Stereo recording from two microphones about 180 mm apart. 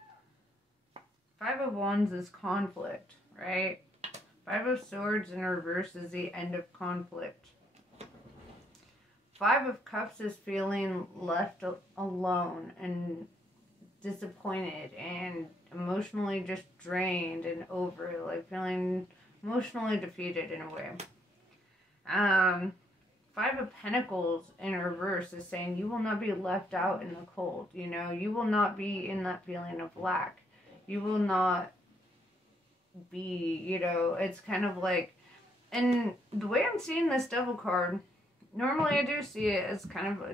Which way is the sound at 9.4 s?
Centre (ahead or behind).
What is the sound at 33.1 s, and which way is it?
Speech, 10° left (ahead or behind).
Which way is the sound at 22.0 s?
Centre (ahead or behind).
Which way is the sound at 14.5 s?
5° left (ahead or behind).